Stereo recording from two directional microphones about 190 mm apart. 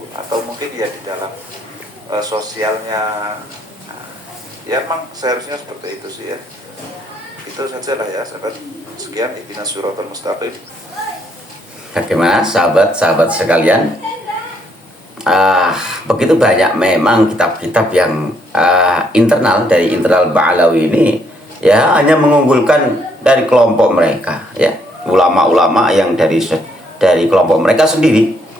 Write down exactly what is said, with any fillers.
atau mungkin ya di dalam uh, sosialnya. Nah, ya memang seharusnya seperti itu sih ya. Itu sajalah ya sahabat. Sekian, ihdinas shiratal mustaqim. Bagaimana sahabat-sahabat sekalian? Uh, begitu banyak memang kitab-kitab yang uh, internal dari internal Ba'alawi ini ya hanya mengunggulkan dari kelompok mereka ya, ulama-ulama yang dari dari kelompok mereka sendiri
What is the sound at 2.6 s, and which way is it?
Speech, 20° right (ahead or behind).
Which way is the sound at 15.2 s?
Centre (ahead or behind).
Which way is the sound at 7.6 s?
20° right (ahead or behind).